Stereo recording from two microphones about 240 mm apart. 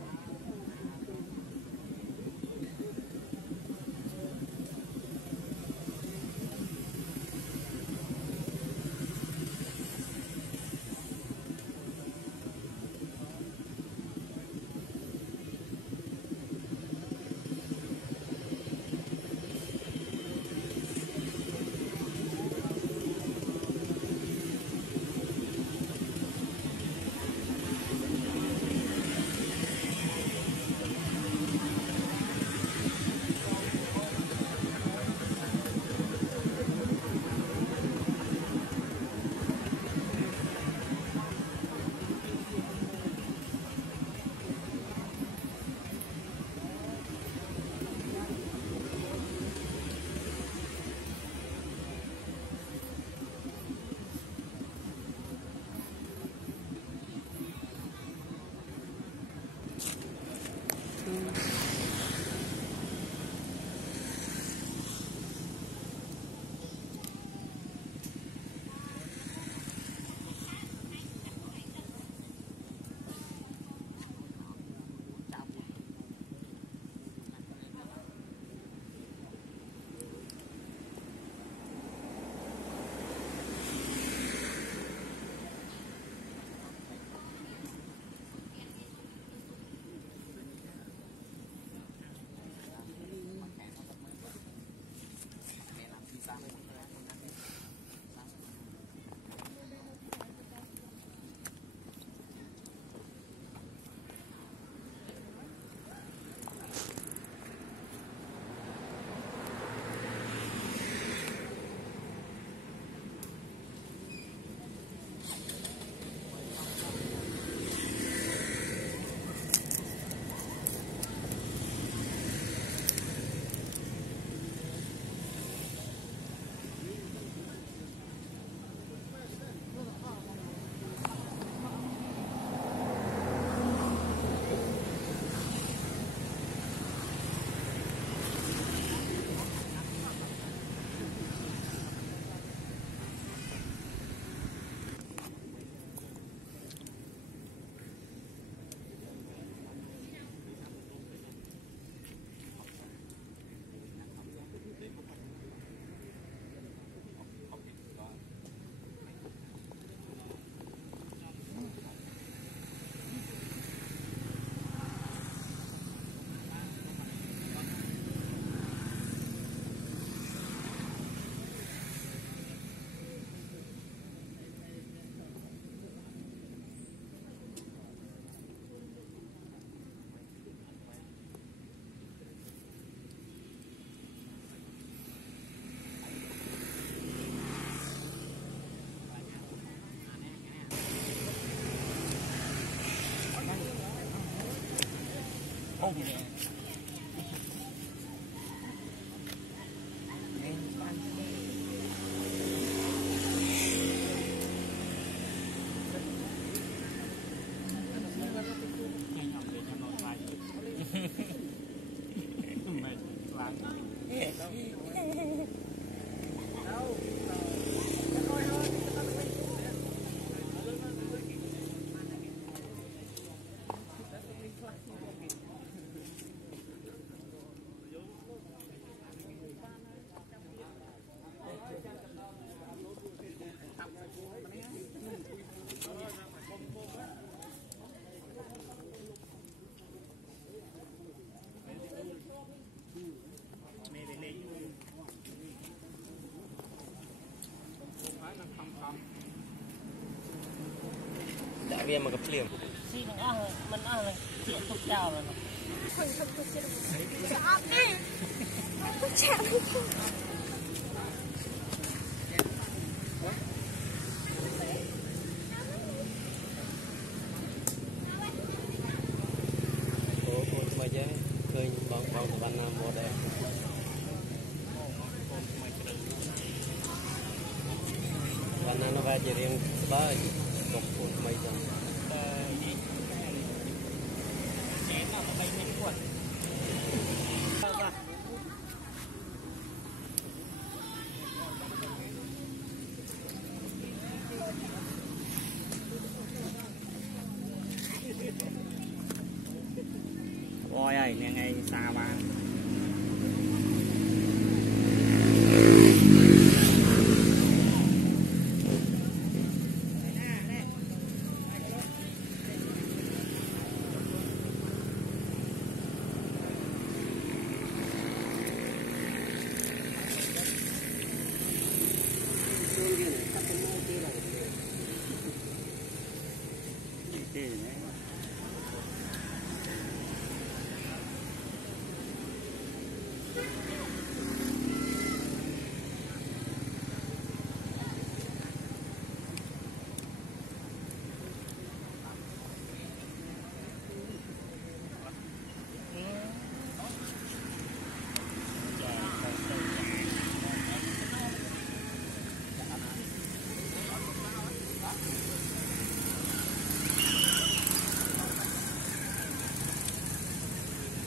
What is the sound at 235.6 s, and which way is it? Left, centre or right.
Bird, left.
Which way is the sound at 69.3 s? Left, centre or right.
Left.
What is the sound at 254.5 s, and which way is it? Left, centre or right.
Speech, centre.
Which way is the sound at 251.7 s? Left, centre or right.
Left.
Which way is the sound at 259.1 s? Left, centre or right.
Centre.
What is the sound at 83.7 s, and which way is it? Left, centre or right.
Vehicle, left.